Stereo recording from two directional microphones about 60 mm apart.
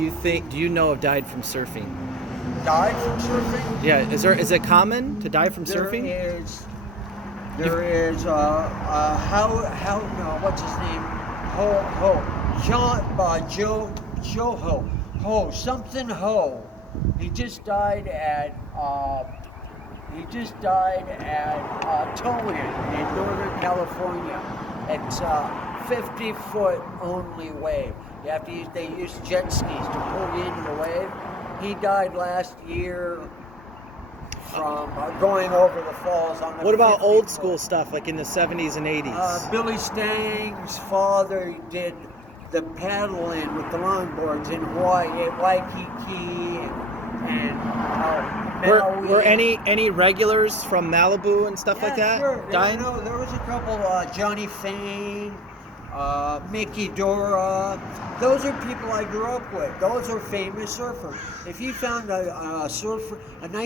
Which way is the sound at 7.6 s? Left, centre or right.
Centre.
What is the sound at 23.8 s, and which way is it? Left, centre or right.
Speech, centre.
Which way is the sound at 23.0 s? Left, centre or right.
Left.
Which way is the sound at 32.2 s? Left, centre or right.
Centre.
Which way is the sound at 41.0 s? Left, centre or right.
Right.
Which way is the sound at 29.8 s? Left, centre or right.
Centre.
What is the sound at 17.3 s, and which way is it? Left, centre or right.
Speech, centre.